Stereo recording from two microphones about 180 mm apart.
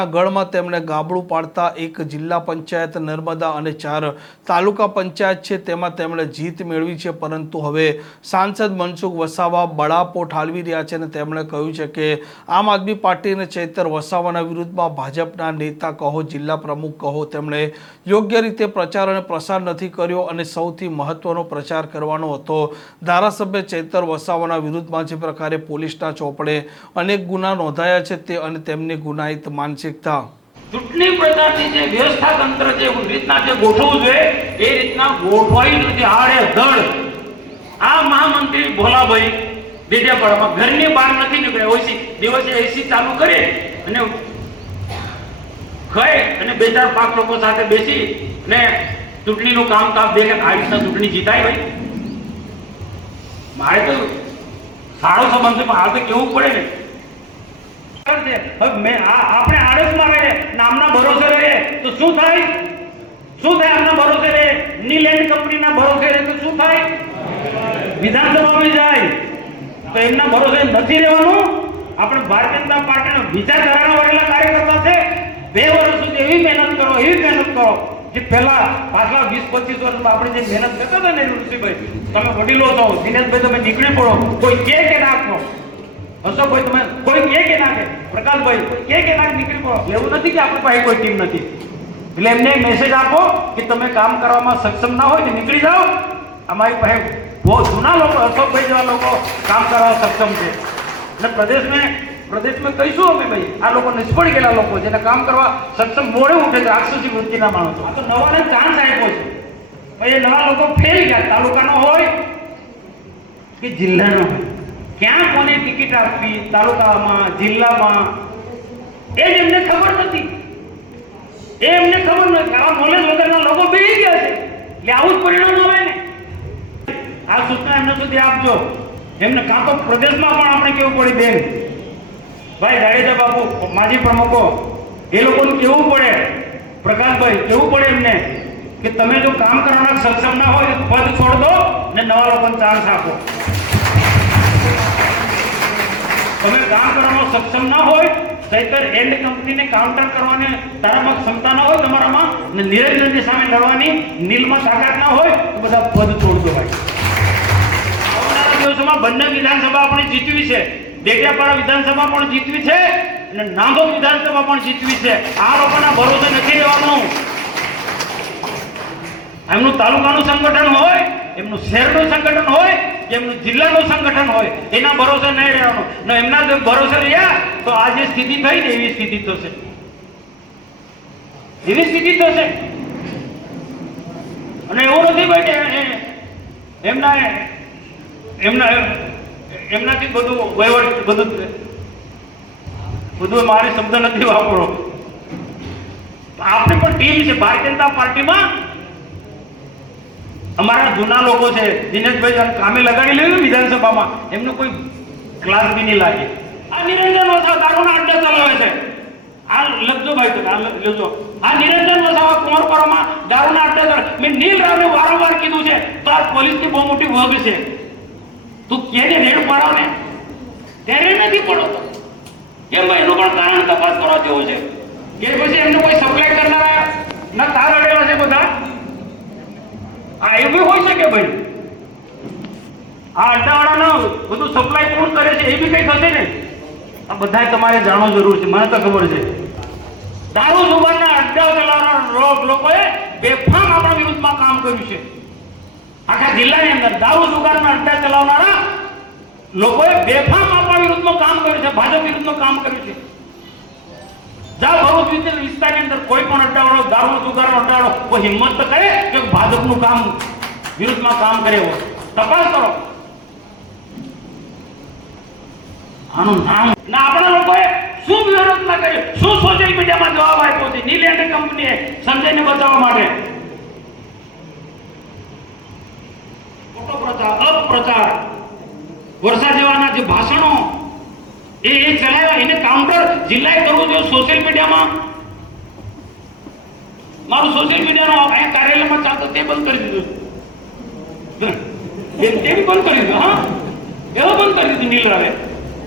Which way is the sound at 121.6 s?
45° right (ahead or behind).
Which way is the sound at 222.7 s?
40° right (ahead or behind).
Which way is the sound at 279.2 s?
50° right (ahead or behind).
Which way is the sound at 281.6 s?
45° right (ahead or behind).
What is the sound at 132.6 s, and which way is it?
A man's voice, 40° right (ahead or behind).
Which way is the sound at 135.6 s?
40° right (ahead or behind).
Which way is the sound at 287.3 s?
40° right (ahead or behind).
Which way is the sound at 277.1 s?
50° right (ahead or behind).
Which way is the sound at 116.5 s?
45° right (ahead or behind).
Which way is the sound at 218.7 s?
35° right (ahead or behind).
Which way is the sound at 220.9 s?
45° right (ahead or behind).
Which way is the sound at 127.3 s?
40° right (ahead or behind).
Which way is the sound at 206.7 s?
40° right (ahead or behind).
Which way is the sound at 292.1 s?
40° right (ahead or behind).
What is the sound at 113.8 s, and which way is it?
A man's voice, 40° right (ahead or behind).